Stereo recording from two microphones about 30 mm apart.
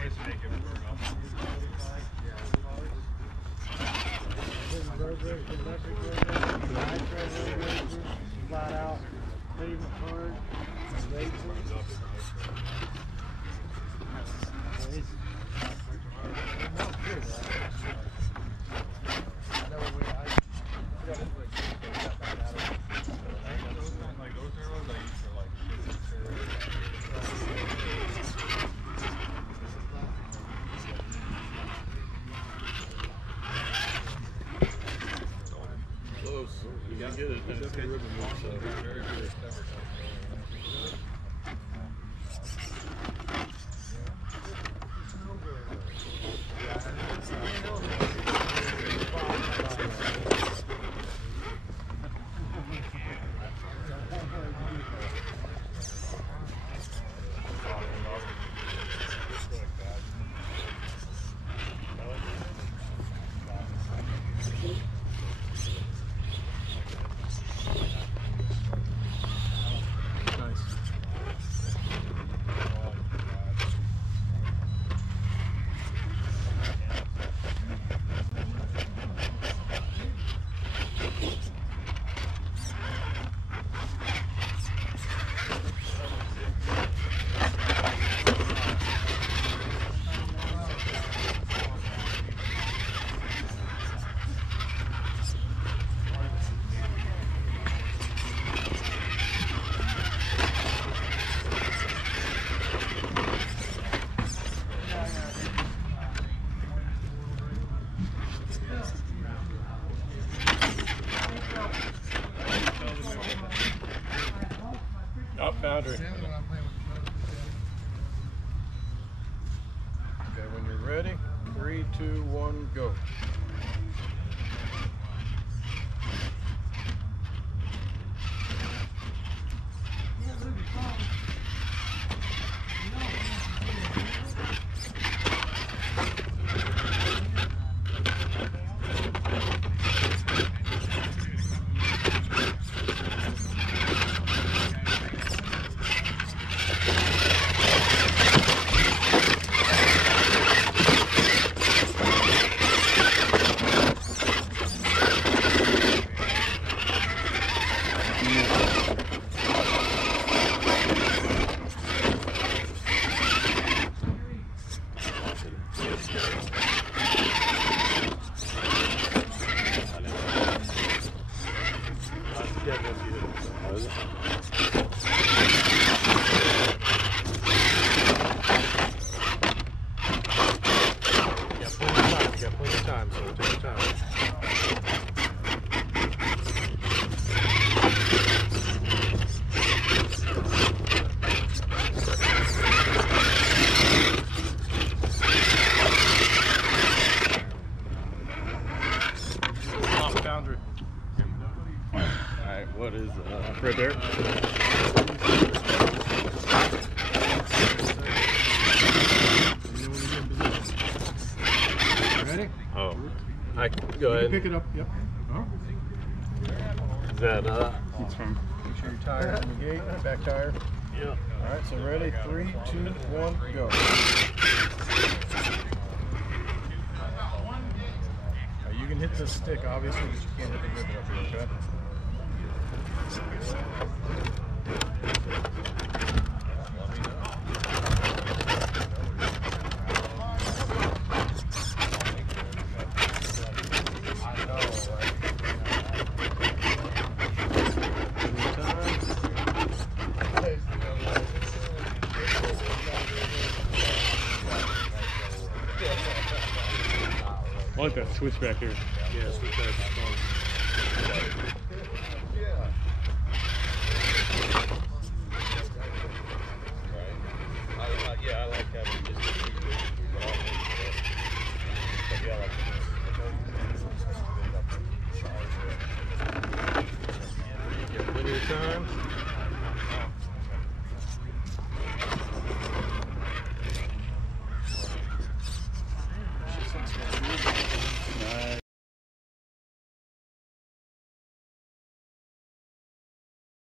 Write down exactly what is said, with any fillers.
Flat out pavement hard and racing. You can get it. It's okay. Ribbon work, so very good. Boundary. Okay, when you're ready, three, two, one, go. Alright, what is uh right there? Ready? Oh. I go ahead. Pick it up, yep. Oh. Is that uh it's from make sure your tire on the gate, back tire. Yeah. Alright, so ready, three, two, one, go. You can hit the stick, obviously, but you can't hit the ribbon up here, okay? I like that switch back here. Yeah, switch back is fun. Yeah, I like having just a few big but yeah, I like this. Get plenty of time.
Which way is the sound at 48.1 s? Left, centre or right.
Left.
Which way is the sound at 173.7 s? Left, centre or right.
Left.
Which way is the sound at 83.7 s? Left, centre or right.
Left.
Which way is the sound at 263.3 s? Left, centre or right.
Left.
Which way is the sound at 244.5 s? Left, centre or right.
Centre.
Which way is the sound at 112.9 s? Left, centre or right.
Left.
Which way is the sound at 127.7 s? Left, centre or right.
Left.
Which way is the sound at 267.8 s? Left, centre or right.
Left.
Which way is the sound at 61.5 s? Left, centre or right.
Left.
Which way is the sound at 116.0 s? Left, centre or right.
Left.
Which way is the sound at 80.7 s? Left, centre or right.
Left.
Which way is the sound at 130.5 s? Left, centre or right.
Left.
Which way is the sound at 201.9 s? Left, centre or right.
Left.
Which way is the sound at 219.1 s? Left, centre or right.
Left.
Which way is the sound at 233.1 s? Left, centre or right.
Left.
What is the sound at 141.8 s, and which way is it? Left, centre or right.
Squeal, left.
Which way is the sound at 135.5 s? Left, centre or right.
Left.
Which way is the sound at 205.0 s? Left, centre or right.
Left.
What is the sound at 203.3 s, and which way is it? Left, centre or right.
Speech, left.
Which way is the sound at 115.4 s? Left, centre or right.
Left.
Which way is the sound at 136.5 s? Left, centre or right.
Left.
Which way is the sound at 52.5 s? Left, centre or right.
Left.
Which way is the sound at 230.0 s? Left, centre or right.
Left.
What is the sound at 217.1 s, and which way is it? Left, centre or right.
Speech, left.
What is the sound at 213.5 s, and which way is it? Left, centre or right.
Vehicle, left.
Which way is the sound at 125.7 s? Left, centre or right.
Left.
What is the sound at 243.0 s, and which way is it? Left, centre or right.
Wood, centre.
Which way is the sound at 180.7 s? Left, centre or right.
Left.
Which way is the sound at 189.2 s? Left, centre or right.
Left.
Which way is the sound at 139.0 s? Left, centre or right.
Left.